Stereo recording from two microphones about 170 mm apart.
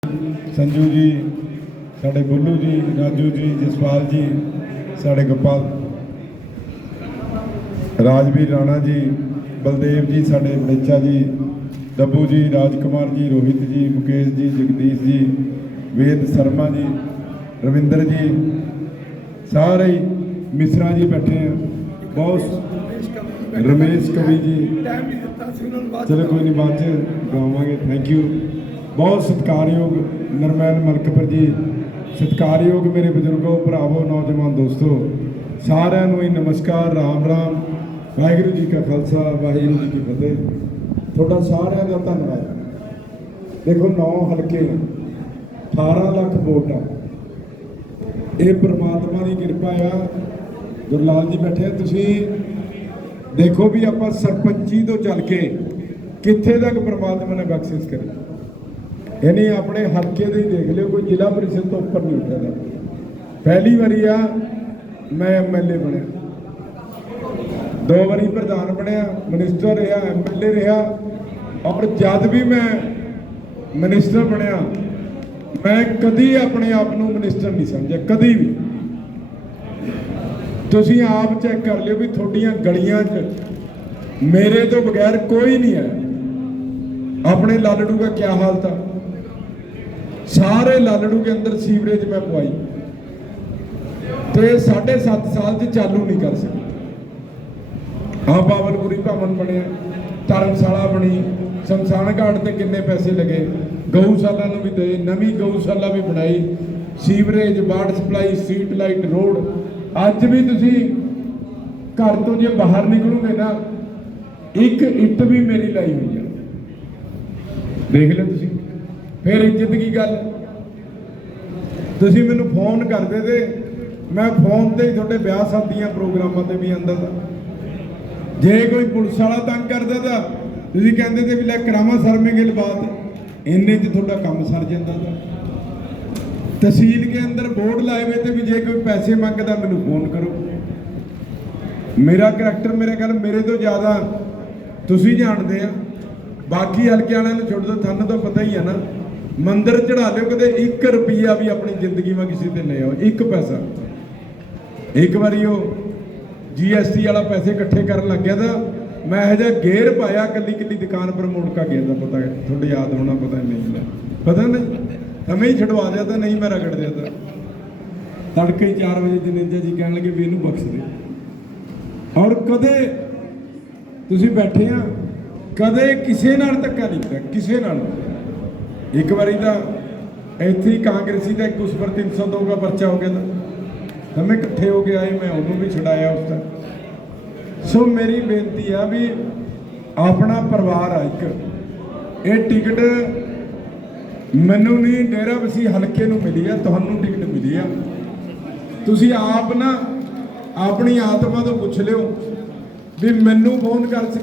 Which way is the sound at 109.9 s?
10° left (ahead or behind).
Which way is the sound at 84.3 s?
15° left (ahead or behind).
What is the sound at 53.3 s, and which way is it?
A man's voice, 10° left (ahead or behind).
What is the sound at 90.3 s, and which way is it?
A man's voice, 20° left (ahead or behind).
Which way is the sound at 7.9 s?
15° left (ahead or behind).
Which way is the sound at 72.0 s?
15° left (ahead or behind).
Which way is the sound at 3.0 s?
10° left (ahead or behind).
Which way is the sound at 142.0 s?
15° left (ahead or behind).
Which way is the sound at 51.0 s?
10° right (ahead or behind).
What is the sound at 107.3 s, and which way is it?
A man's voice, 20° right (ahead or behind).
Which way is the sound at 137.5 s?
35° left (ahead or behind).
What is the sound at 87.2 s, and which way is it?
A man's voice, 20° left (ahead or behind).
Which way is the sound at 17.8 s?
15° left (ahead or behind).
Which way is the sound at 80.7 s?
20° left (ahead or behind).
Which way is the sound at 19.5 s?
10° left (ahead or behind).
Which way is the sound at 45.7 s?
40° right (ahead or behind).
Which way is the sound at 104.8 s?
15° left (ahead or behind).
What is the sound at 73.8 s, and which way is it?
A man's voice, 15° left (ahead or behind).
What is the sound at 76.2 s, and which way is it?
A man's voice, 20° left (ahead or behind).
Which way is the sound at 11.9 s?
5° left (ahead or behind).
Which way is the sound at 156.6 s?
10° left (ahead or behind).